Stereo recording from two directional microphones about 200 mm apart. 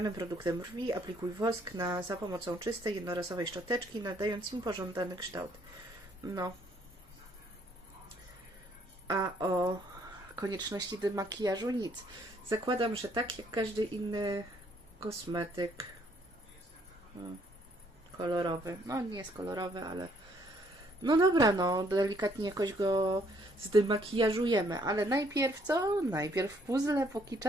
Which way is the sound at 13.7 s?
25° right (ahead or behind).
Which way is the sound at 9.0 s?
15° right (ahead or behind).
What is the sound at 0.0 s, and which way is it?
Speech, 20° right (ahead or behind).